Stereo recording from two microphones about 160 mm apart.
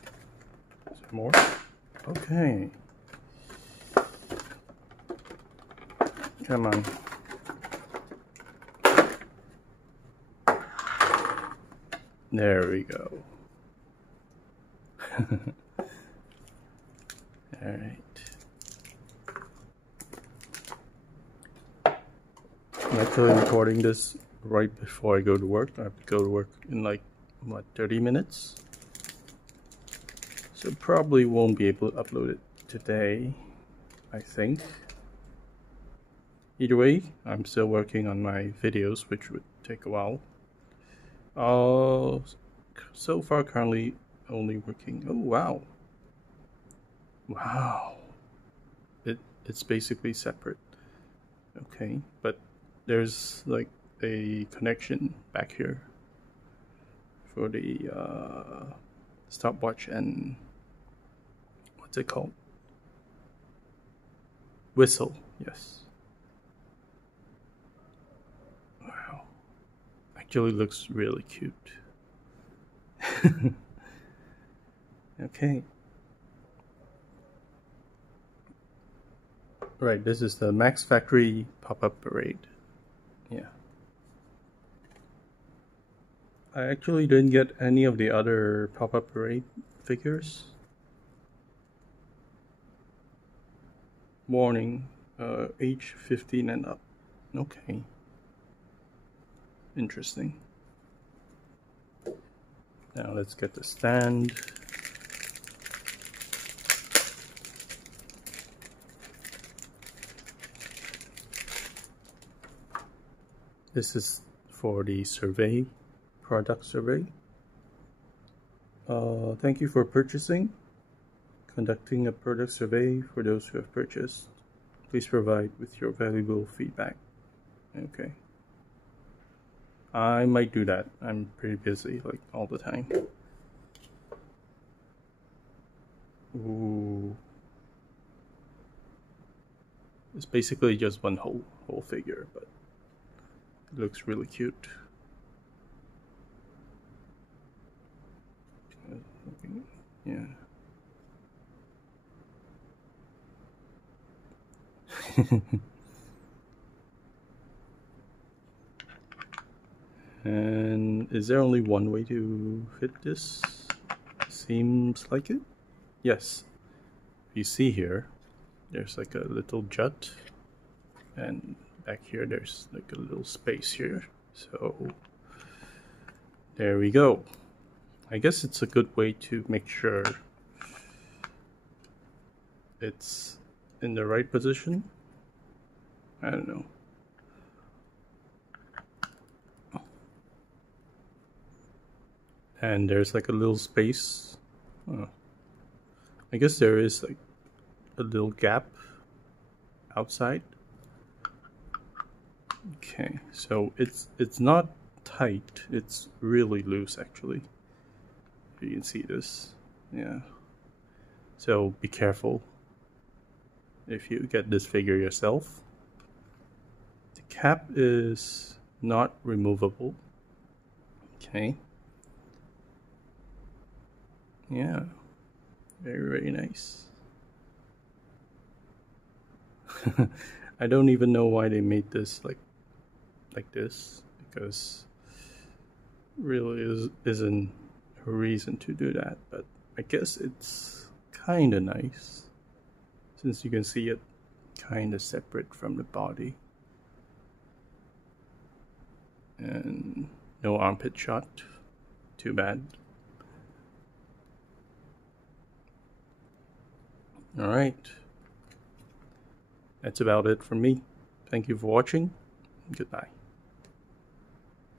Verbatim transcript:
Is there more? Okay. Come on. There we go. All right. I'm actually recording this right before I go to work. I have to go to work in like, what, thirty minutes? So probably won't be able to upload it today, I think. Either way, I'm still working on my videos, which would take a while. Uh, so far currently only working, oh wow. Wow. It It's basically separate. Okay, but there's like a connection back here for the uh, stopwatch and what's it called? Whistle, yes. Wow, actually looks really cute. Okay. Right, this is the Max Factory pop-up parade. Yeah. I actually didn't get any of the other pop-up parade figures. Warning, uh, age fifteen and up. Okay. Interesting. Now let's get the stand. This is for the survey, product survey. Uh, thank you for purchasing. Conducting a product survey for those who have purchased. Please provide with your valuable feedback. Okay. I might do that. I'm pretty busy, like all the time. Ooh. It's basically just one whole whole figure, but it looks really cute. Yeah. And is there only one way to fit this? Seems like it. Yes. You see here, there's like a little jut, and back here there's like a little space here. So there we go. I guess it's a good way to make sure it's in the right position. I don't know. And there's like a little space. Oh. I guess there is like a little gap outside. Okay, so it's it's not tight, it's really loose actually. You can see this. Yeah. So be careful if you get this figure yourself. The cap is not removable. Okay. Yeah. Very, very nice. I don't even know why they made this like like this, because really is isn't a reason to do that, but I guess it's kind of nice since you can see it kind of separate from the body. And no armpit shot. Too bad. Alright. That's about it from me. Thank you for watching. Goodbye.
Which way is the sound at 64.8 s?
5° left (ahead or behind).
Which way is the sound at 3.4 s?
15° left (ahead or behind).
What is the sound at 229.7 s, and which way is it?
Speech, 5° right (ahead or behind).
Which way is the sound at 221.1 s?
Centre (ahead or behind).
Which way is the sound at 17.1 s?
Centre (ahead or behind).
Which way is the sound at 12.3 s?
10° left (ahead or behind).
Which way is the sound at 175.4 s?
Centre (ahead or behind).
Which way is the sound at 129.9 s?
15° left (ahead or behind).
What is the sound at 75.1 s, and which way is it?
Speech, 5° right (ahead or behind).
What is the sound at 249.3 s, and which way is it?
Speech, 5° right (ahead or behind).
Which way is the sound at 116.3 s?
20° left (ahead or behind).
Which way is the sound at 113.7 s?
20° left (ahead or behind).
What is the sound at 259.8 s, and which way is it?
Speech, 5° right (ahead or behind).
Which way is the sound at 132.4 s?
5° left (ahead or behind).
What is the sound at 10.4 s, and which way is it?
Bouncing, 10° left (ahead or behind).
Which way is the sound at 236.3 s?
5° right (ahead or behind).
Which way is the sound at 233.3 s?
10° right (ahead or behind).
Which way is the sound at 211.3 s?
10° right (ahead or behind).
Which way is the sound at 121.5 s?
15° left (ahead or behind).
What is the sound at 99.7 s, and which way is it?
Speech, centre (ahead or behind).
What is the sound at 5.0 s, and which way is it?
Typing, 10° left (ahead or behind).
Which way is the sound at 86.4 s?
10° left (ahead or behind).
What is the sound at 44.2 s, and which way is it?
Speech, 5° left (ahead or behind).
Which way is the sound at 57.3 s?
5° left (ahead or behind).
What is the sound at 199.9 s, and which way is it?
Speech, 15° right (ahead or behind).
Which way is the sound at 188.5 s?
25° left (ahead or behind).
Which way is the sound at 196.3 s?
10° right (ahead or behind).